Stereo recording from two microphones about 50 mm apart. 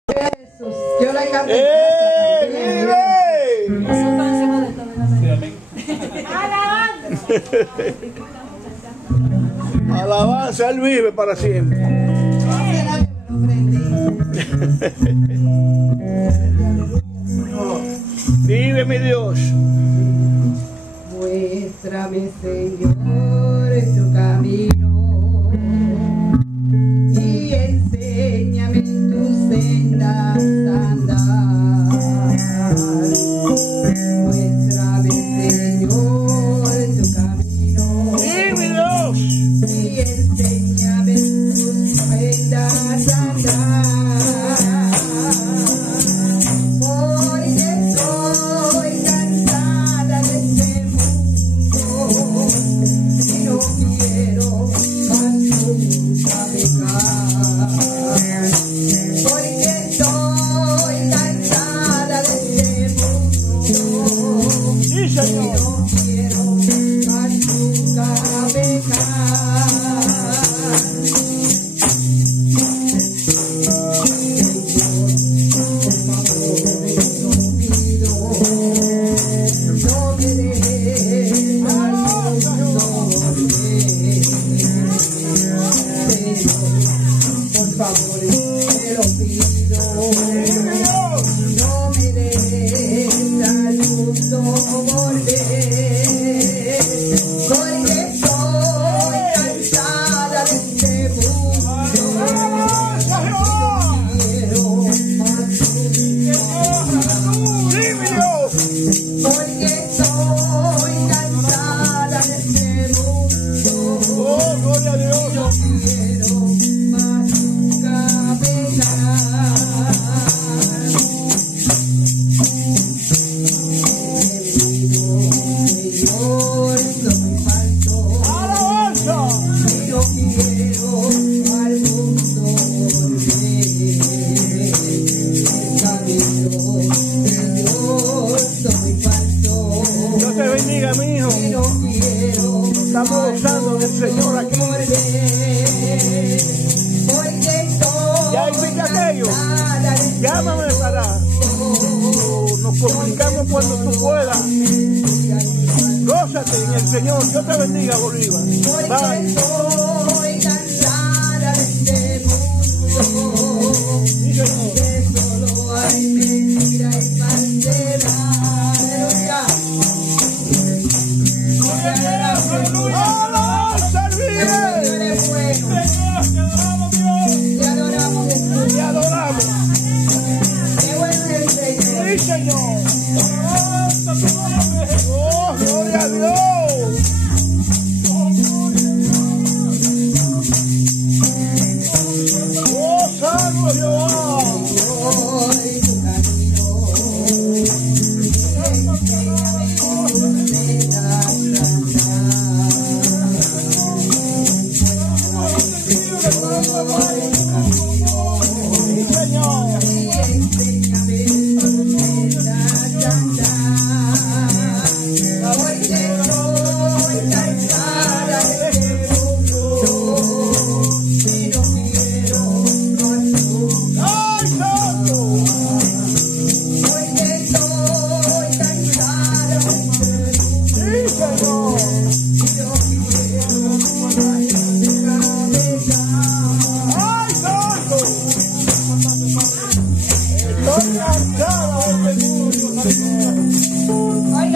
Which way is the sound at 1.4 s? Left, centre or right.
Right.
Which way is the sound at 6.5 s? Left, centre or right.
Right.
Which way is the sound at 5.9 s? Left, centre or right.
Right.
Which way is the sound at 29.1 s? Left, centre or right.
Left.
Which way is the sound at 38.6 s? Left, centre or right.
Right.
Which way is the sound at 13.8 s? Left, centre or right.
Centre.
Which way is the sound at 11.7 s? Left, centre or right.
Centre.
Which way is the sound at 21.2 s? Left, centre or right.
Left.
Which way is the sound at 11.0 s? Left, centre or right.
Centre.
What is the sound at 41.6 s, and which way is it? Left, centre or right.
Music, left.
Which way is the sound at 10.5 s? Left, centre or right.
Centre.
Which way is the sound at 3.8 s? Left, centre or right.
Right.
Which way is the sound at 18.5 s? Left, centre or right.
Centre.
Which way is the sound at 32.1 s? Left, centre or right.
Centre.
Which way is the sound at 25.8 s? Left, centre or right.
Centre.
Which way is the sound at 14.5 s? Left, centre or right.
Centre.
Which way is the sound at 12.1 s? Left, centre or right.
Right.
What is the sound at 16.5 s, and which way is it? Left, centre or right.
Music, right.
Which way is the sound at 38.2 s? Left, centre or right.
Centre.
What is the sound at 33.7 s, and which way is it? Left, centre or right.
Music, right.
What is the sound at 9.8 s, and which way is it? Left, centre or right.
Speech, right.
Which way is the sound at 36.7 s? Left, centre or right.
Left.